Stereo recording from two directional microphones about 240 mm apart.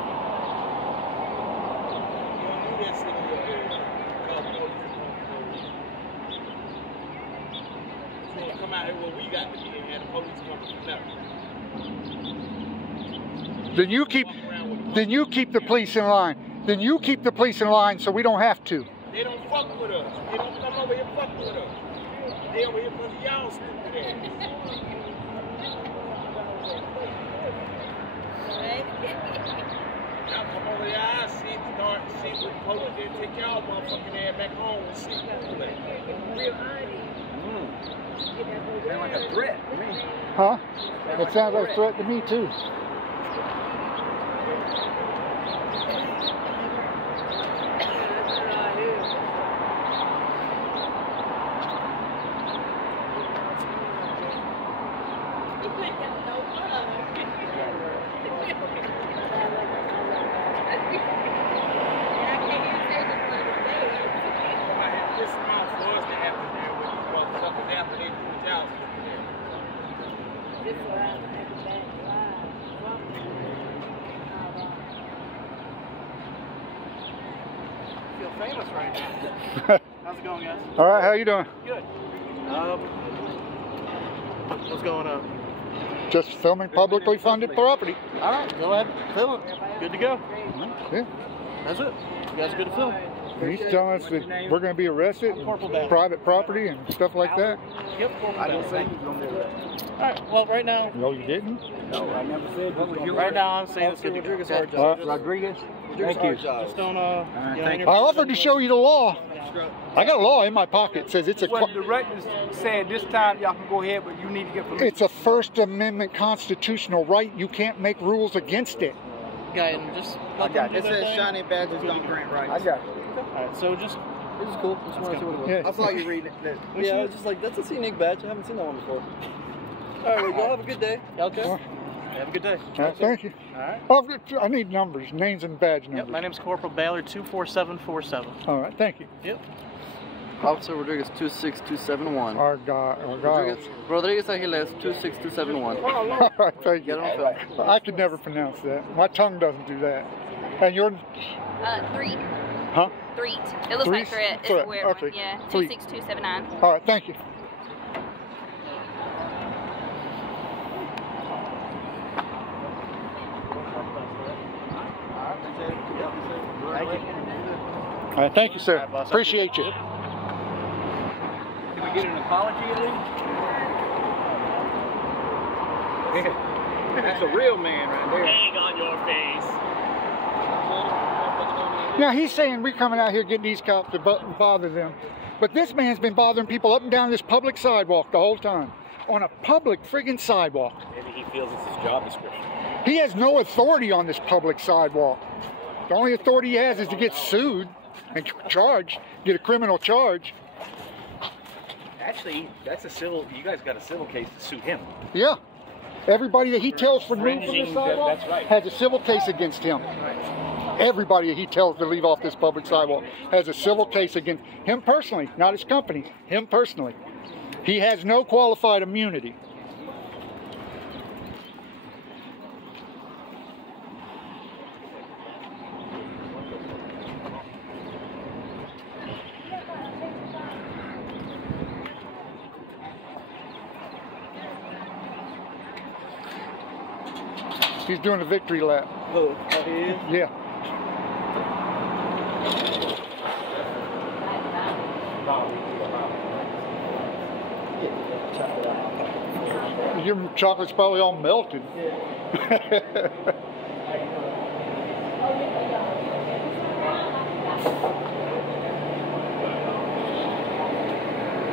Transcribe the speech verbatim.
Come out here where we got to be and have the police come to. Then you keep, then you keep the police in line. Then you keep the police in line so we don't have to. They don't fuck with us. They don't come over here fuck with us. They over here because y'all stupid ass. Y'all come over here, I see the dark, see what the police did, take y'all motherfucking ass back home and sit down there. Sounds like a threat to me. Huh? It sounds like a threat to me too. Famous right now. How's it going, guys? All right, how you doing? Good. Um, what's going on? Just filming publicly funded property. All right, go ahead, film it. Good to go. Yeah. That's it. You guys are good to film. He's telling us that we're going to be arrested, and private property and stuff like that. Yep. I didn't say you were going to be arrested. All right. Well, right now. No, you didn't. No, I never said. Right now, I'm saying it's good to go. Uh, Rodriguez. Thank you. Just don't, uh, I offered to show you the law. I got a law in my pocket. It says it's a. Well, the directors said this time y'all can go ahead, but you need to get permission. It's a First Amendment constitutional right. You can't make rules against it. Guy, and just I got it. It says shiny badges don't grant rights. I got it. All right, so just. This is cool. Just want to see what it was. Yeah. I saw you reading it. Yeah, I was just like, that's a unique badge. I haven't seen that one before. All right, well, y'all have a good day. Okay. Well, have a good day. All right, thank you. All right. Oh, I need numbers, names and badge numbers. Yep, my name's Corporal Baylor, two four seven four seven. All right, thank you. Yep. Officer Rodriguez, two six two seven one. Our guy, our guy. Rodriguez, Rodriguez Aguiles, two six two seven one. All right, thank you. Get on film. I could never pronounce that. My tongue doesn't do that. And you're? Uh, three. Huh? Three. It looks Three? like threat. It's a weird okay. one. Yeah, two six two seven nine. All right, thank you. Thank you. All right, thank you, sir. Right, appreciate you. Can we get an apology at least? That's a real man right there. Egg on your face. Now he's saying we're coming out here getting these cops to bother them, but this man's been bothering people up and down this public sidewalk the whole time, on a public friggin' sidewalk. Maybe he feels it's his job description. He has no authority on this public sidewalk. The only authority he has is to get sued and charged, get a criminal charge. Actually, that's a civil, you guys got a civil case to sue him. Yeah. Everybody that he tells to move from the sidewalk that's right. has a civil case against him. Right. Everybody that he tells to leave off this public sidewalk has a civil case against him personally, not his company, him personally. He has no qualified immunity. He's doing a victory lap. Oh, that is? Yeah. Your chocolate's probably all melted. Yeah.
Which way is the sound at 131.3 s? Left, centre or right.
Left.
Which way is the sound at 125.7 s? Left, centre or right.
Right.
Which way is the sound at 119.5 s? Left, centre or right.
Right.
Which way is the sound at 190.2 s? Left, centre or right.
Left.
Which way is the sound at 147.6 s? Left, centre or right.
Left.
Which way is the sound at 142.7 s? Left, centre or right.
Left.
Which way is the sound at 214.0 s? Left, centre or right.
Left.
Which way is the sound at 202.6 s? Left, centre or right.
Left.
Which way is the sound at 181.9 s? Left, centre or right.
Centre.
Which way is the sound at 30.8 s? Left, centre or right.
Left.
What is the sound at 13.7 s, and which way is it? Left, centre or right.
Speech, centre.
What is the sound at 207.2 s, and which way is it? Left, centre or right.
Speech, left.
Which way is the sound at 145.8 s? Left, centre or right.
Left.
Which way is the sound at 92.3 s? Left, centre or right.
Centre.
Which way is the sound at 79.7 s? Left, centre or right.
Right.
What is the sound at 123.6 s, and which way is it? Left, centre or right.
Speech, right.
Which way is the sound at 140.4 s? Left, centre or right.
Centre.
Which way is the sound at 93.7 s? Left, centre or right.
Left.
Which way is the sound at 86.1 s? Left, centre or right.
Left.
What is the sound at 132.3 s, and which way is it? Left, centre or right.
Speech, right.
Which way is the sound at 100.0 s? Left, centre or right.
Right.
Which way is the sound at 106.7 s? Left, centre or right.
Right.